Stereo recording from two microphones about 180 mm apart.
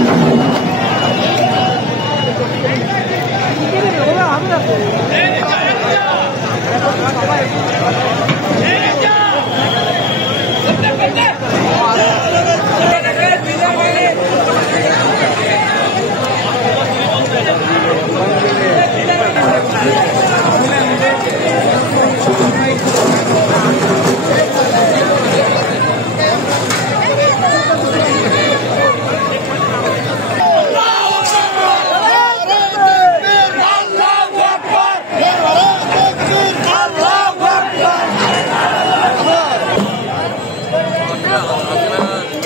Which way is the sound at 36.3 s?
40° right (ahead or behind).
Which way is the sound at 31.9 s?
50° right (ahead or behind).